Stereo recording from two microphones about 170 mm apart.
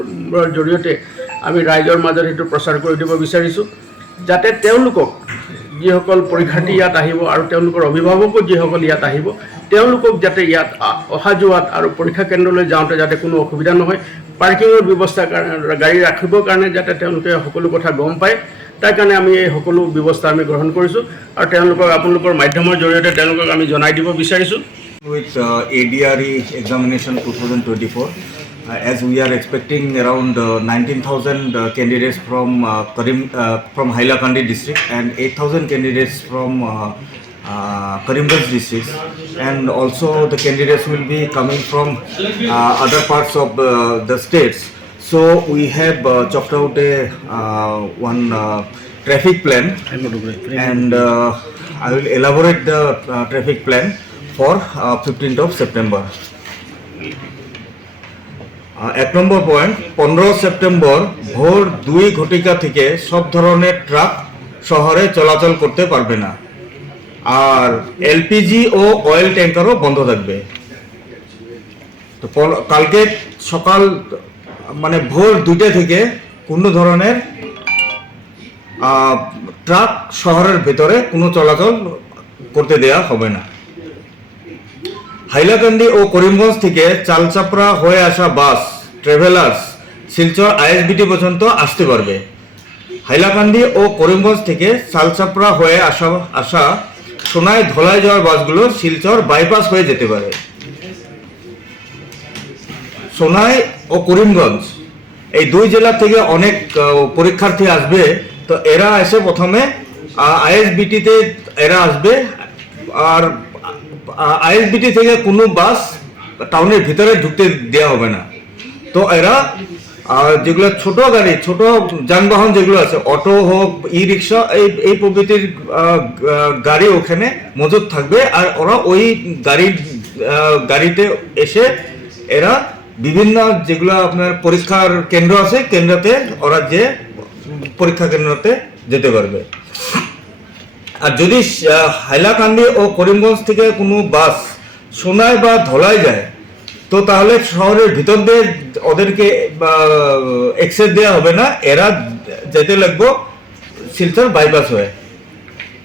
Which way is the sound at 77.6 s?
45° left (ahead or behind).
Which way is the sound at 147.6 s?
15° left (ahead or behind).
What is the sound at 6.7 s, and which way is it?
A man's voice, 5° left (ahead or behind).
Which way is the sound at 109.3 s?
20° left (ahead or behind).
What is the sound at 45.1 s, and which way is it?
A man's voice, 15° left (ahead or behind).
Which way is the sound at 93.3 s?
10° left (ahead or behind).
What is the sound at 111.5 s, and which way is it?
A man's voice, 15° left (ahead or behind).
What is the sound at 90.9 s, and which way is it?
A man's voice, 20° left (ahead or behind).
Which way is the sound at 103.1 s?
10° left (ahead or behind).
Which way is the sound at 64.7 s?
20° left (ahead or behind).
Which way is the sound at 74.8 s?
20° left (ahead or behind).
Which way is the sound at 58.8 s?
10° left (ahead or behind).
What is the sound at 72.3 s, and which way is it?
A man's voice, 10° left (ahead or behind).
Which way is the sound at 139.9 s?
20° left (ahead or behind).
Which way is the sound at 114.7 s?
10° left (ahead or behind).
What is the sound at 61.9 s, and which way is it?
A man's voice, 10° left (ahead or behind).